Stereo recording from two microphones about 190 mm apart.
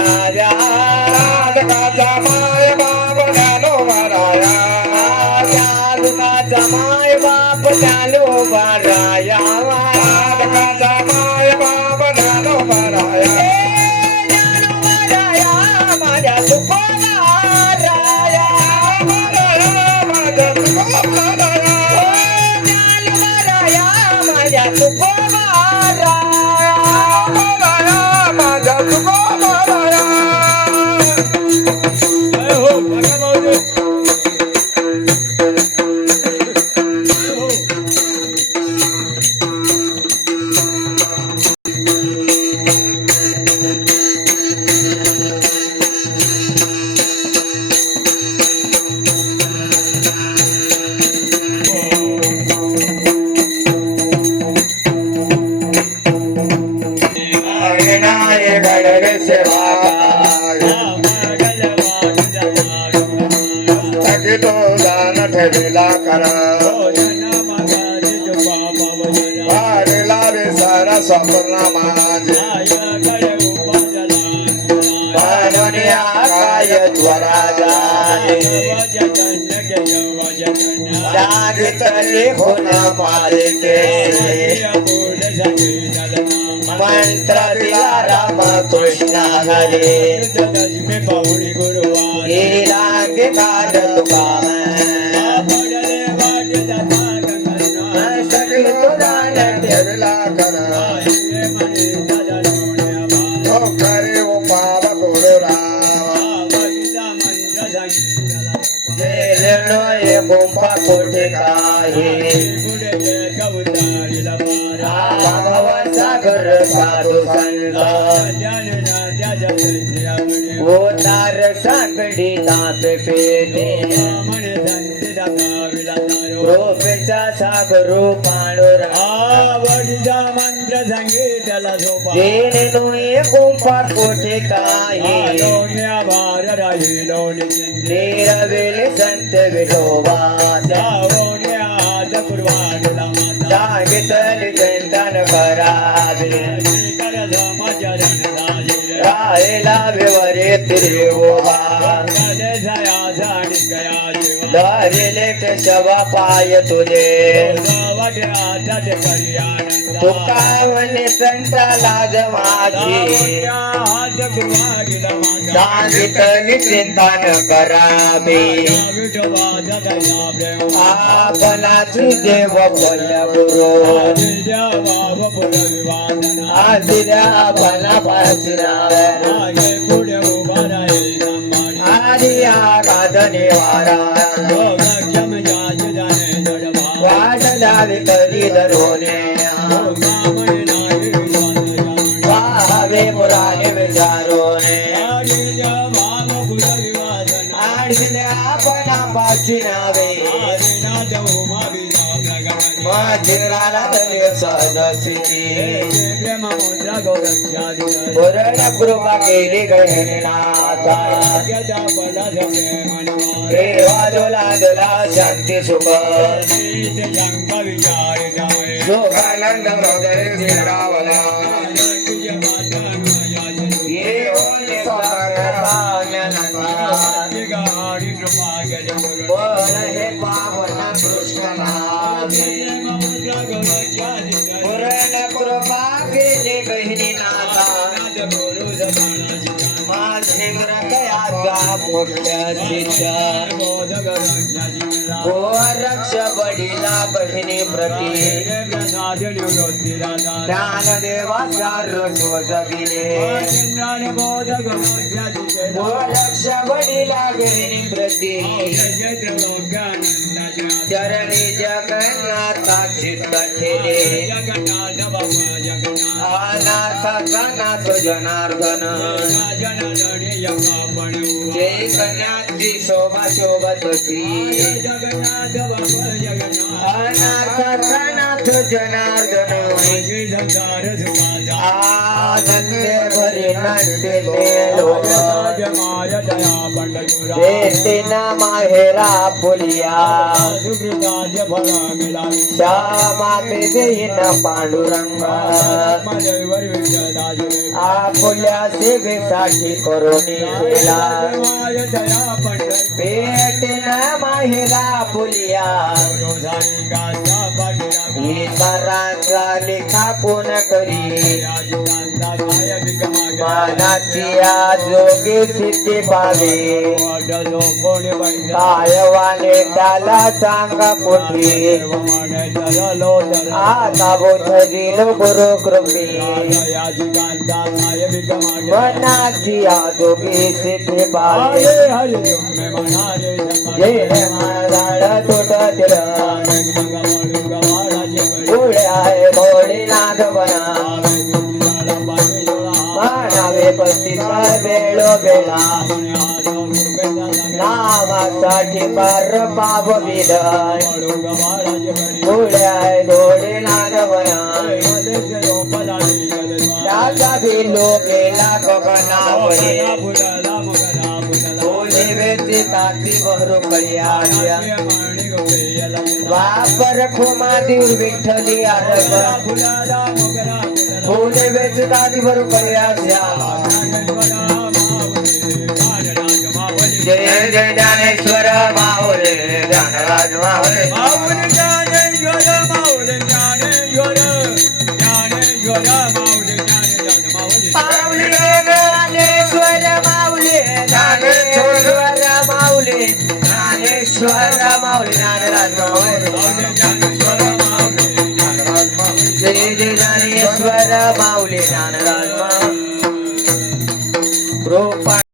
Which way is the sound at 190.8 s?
40° left (ahead or behind).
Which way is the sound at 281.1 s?
45° right (ahead or behind).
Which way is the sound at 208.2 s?
30° right (ahead or behind).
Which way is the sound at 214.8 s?
40° right (ahead or behind).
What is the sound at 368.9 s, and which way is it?
Music, 30° right (ahead or behind).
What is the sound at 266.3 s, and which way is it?
Music, 60° left (ahead or behind).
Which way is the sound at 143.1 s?
45° right (ahead or behind).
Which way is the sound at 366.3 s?
30° right (ahead or behind).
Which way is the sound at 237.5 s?
60° right (ahead or behind).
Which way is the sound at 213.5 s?
40° right (ahead or behind).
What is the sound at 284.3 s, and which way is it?
Music, 10° left (ahead or behind).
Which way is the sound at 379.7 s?
20° right (ahead or behind).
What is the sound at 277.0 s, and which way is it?
Music, 55° right (ahead or behind).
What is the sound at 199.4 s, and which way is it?
Music, 20° left (ahead or behind).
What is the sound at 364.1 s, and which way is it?
Music, 25° right (ahead or behind).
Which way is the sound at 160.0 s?
45° right (ahead or behind).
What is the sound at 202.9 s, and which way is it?
Music, 20° left (ahead or behind).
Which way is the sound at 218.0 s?
45° right (ahead or behind).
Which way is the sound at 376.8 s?
25° right (ahead or behind).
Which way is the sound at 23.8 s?
40° right (ahead or behind).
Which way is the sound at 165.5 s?
45° left (ahead or behind).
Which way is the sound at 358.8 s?
30° right (ahead or behind).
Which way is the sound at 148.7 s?
45° right (ahead or behind).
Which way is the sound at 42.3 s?
45° left (ahead or behind).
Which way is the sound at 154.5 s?
45° right (ahead or behind).